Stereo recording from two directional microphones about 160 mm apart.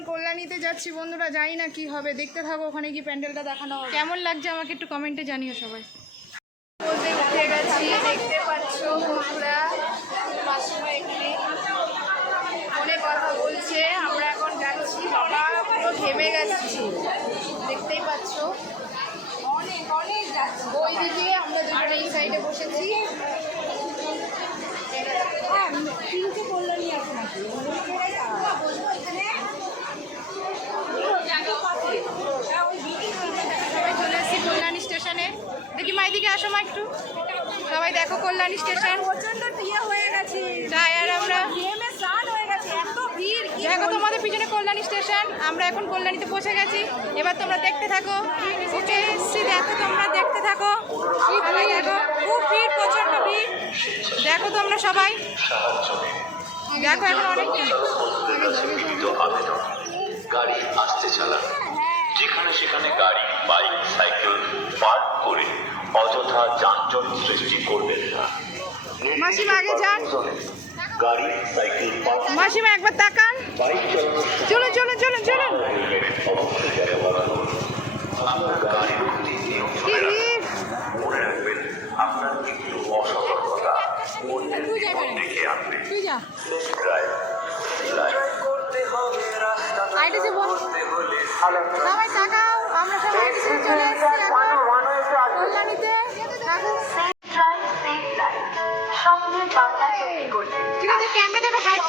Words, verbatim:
কল্যাণীতে যাচ্ছি বন্ধুরা, যাই না কি হবে, দেখতে থাকো ওখানে কি প্যান্ডেলটা দেখানো হবে। কেমন লাগছে আমাকে একটু কমেন্টে জানিও সবাই। বলতে উঠে গেছি, দেখতে পাচ্ছ বন্ধুরা মাসিমা এখানে ফোনে কথা বলছে, আমরা এখন যাচ্ছি। বাবা পুরো ঘেমে গেছি, দেখতেই পাচ্ছ অনেক অনেক যাচ্ছি। ওই দিকে আমরা দুজন এই সাইডে বসেছি। হ্যাঁ তিনটে কল্যাণী আছে নাকি সবাই চলে এসেছি কল্যাণী স্টেশনে। দেখি মা এদিকে আসো মা একটু, সবাই দেখো কল্যাণী স্টেশন প্রচন্ড ইয়ে হয়ে গেছে। তাই আর আমরা দেখো তোমাদের পিছনে কল্যাণী স্টেশন, আমরা এখন কল্যাণীতে পৌঁছে গেছি। এবার তোমরা দেখতে থাকো, ওকে এসছি দেখো, তোমরা দেখতে থাকো। সবাই দেখো খুব ভিড়, প্রচন্ড ভিড়, দেখো তোমরা সবাই দেখো। এখন অনেক গাড়ি আসতে চালান, যেখানে সেখানে গাড়ি বাইক সাইকেল পার্ক করে অযথা যানজট সৃষ্টি করবেন না। মাসিমা আগে যান, গাড়ি সাইকেল পার্ক। মাসিমা একবার তাকান, চলুন চলুন চলুন চলুন। আপনার একটু অসতর্কতা দেখে আনবে। সবাই তাকাও, আমরা সবাই চলে এসেছি কল্যাণীতে। ঠিক আছে ক্যামেরা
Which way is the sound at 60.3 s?
25° right (ahead or behind).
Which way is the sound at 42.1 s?
10° right (ahead or behind).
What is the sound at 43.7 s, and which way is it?
Speech, 10° left (ahead or behind).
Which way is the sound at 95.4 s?
25° right (ahead or behind).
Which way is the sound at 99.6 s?
5° right (ahead or behind).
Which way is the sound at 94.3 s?
20° right (ahead or behind).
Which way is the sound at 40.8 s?
Centre (ahead or behind).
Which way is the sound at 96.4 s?
15° right (ahead or behind).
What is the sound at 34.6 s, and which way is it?
Chatter, centre (ahead or behind).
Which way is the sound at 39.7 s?
15° right (ahead or behind).